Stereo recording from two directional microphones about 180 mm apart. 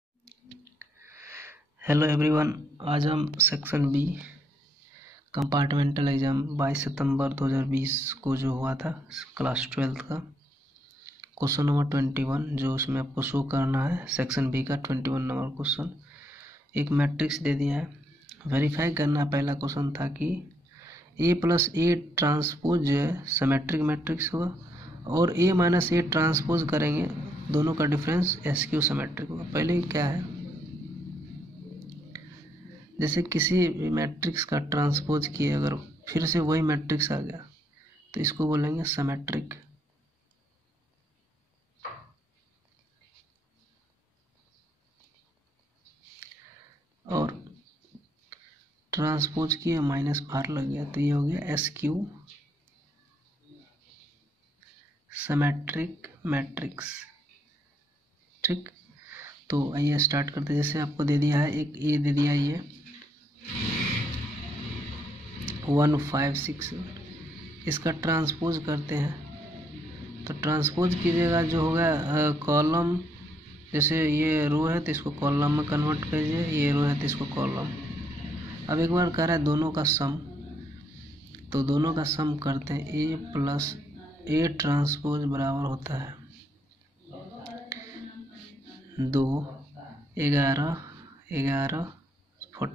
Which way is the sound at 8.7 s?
5° right (ahead or behind).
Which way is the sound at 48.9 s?
15° right (ahead or behind).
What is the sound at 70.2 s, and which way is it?
Speech, 15° right (ahead or behind).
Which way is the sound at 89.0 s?
15° right (ahead or behind).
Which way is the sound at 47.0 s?
20° right (ahead or behind).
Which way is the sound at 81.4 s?
20° right (ahead or behind).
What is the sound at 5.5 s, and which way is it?
Speech, 25° right (ahead or behind).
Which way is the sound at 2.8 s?
30° right (ahead or behind).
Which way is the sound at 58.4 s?
15° right (ahead or behind).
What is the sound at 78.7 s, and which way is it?
Speech, 20° right (ahead or behind).